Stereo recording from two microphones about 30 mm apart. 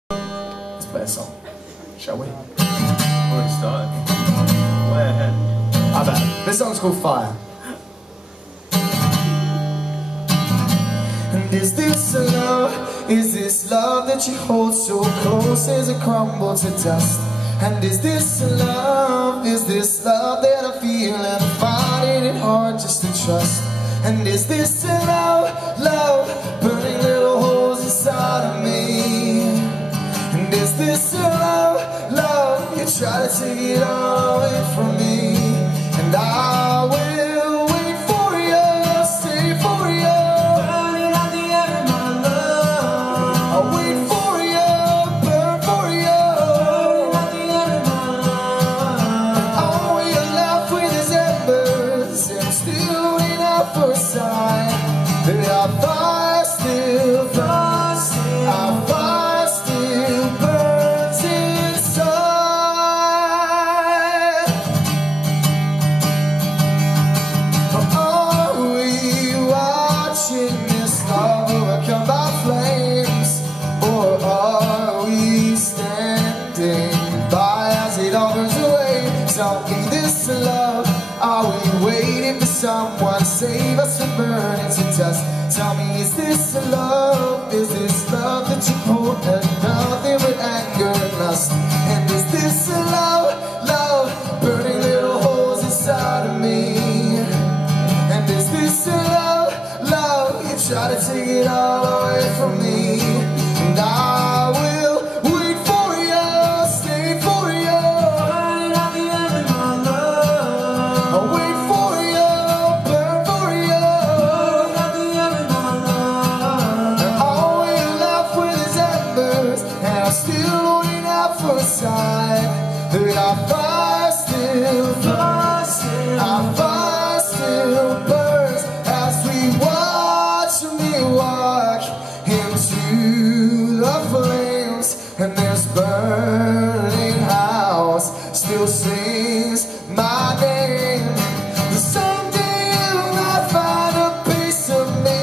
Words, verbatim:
Let's play a song, shall we? Already started. Way ahead. I bet. This song's called Fire. And is this love? Is this love that you hold so close as it crumbles to dust? And is this love? Is this love that I feel and I'm finding it hard just to trust? And is this love, love, burning little holes inside of me? And is this love, love, you try to take it all away from me? And I will wait for you, stay for you, burning out the air of my love. I'll wait for you, burn for you, burning out the air of my love. And all your life with his embers, and still ain't out for a sign that our fire still burns, our fire still burns inside. Are we watching this love overcome by flames, or are we standing by as it all burns away? Tell me this love, are we waiting for someone to save us from burning to dust? Tell me, is this love? Is this love that you hold and nothing but anger and lust? And is this love, love, burning little holes inside of me? And is this love, love, you try to take it all away from me? And I will wait for you, stay for you, burning out the end of my love. I'll wait for you, burn for you, burning out the end of my love. And all your life with his embers, and I'm still waiting out for a sign that our fire still burns, our fire still burns, as we watch me walk into the flames. And this burning house still sings my name.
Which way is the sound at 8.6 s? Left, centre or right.
Centre.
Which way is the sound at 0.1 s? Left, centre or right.
Centre.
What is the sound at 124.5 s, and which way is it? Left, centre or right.
Music, centre.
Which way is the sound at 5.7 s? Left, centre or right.
Centre.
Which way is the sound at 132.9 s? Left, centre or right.
Centre.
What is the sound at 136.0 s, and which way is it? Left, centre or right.
Music, right.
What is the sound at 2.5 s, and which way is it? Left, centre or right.
Music, centre.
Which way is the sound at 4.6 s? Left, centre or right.
Centre.